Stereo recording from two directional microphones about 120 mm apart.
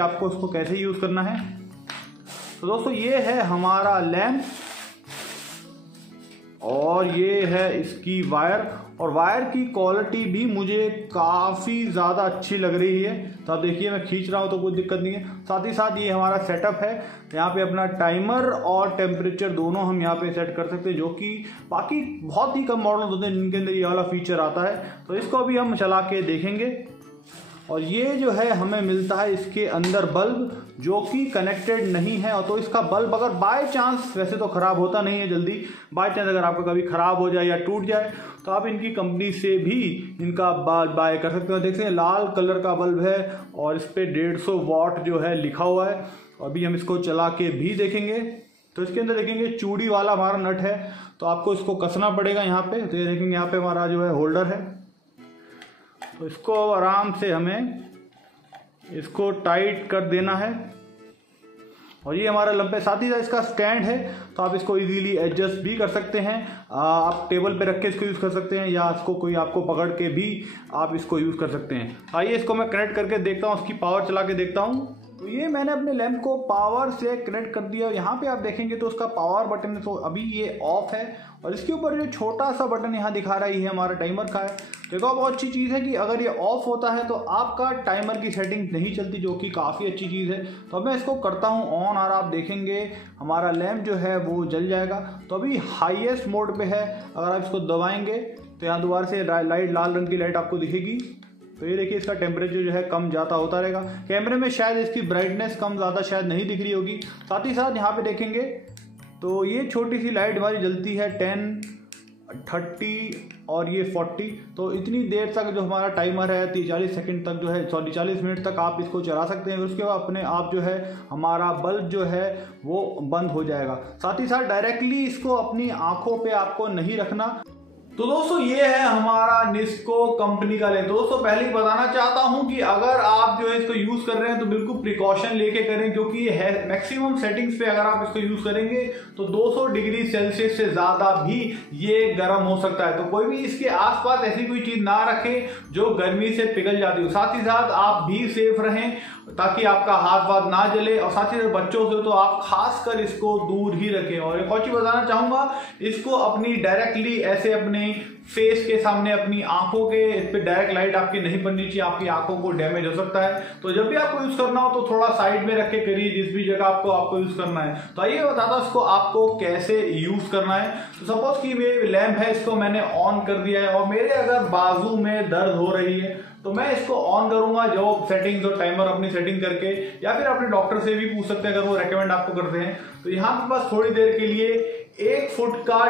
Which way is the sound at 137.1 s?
5° right (ahead or behind).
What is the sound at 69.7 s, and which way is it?
Speech, 30° right (ahead or behind).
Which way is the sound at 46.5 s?
20° right (ahead or behind).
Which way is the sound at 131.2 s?
5° right (ahead or behind).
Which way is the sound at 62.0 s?
25° right (ahead or behind).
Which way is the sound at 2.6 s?
25° right (ahead or behind).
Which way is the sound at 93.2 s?
25° right (ahead or behind).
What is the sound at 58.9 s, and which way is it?
Speech, 10° right (ahead or behind).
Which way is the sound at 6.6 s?
20° right (ahead or behind).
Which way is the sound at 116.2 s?
35° right (ahead or behind).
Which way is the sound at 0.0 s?
25° right (ahead or behind).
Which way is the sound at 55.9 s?
15° right (ahead or behind).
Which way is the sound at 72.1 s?
Centre (ahead or behind).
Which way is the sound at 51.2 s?
45° right (ahead or behind).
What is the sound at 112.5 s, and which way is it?
A man's voice, 25° right (ahead or behind).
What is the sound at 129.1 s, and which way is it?
A man's voice, 10° right (ahead or behind).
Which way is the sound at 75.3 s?
25° right (ahead or behind).